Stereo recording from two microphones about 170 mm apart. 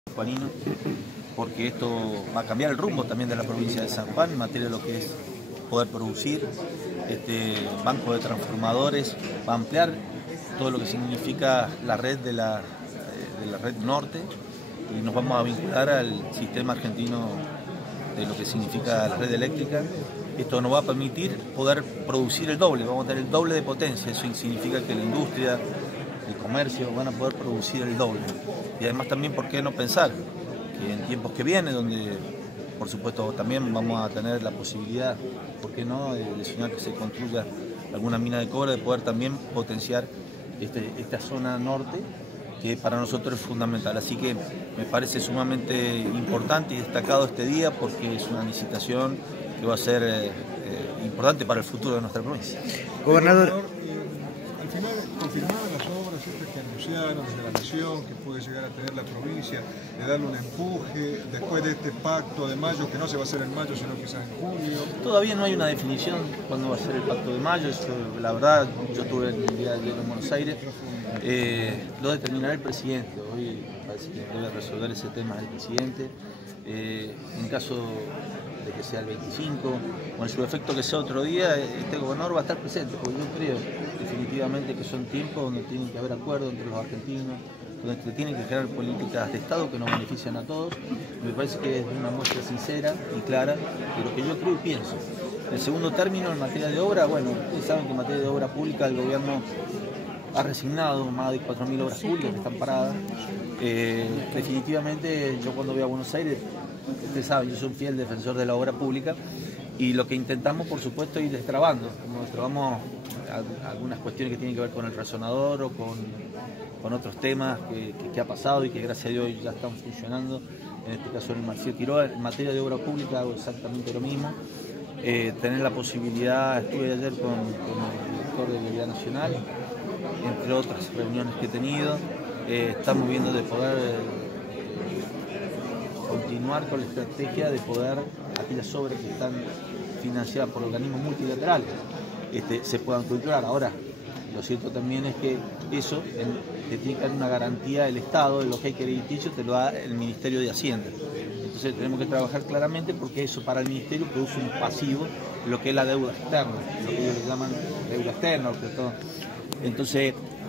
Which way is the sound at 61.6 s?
45° right (ahead or behind).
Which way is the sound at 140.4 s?
15° right (ahead or behind).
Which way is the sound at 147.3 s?
15° right (ahead or behind).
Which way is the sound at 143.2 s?
15° right (ahead or behind).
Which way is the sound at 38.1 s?
5° right (ahead or behind).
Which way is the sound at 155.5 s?
10° right (ahead or behind).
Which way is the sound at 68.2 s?
15° right (ahead or behind).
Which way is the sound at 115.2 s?
10° right (ahead or behind).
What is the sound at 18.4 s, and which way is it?
Speech, 5° right (ahead or behind).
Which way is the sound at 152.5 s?
10° right (ahead or behind).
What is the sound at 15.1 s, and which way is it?
Speech, 10° right (ahead or behind).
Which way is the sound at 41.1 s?
15° right (ahead or behind).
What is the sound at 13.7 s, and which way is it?
Speech, 10° right (ahead or behind).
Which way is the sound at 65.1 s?
10° right (ahead or behind).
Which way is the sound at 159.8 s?
5° right (ahead or behind).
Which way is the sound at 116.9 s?
10° right (ahead or behind).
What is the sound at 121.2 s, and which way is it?
Speech, 10° right (ahead or behind).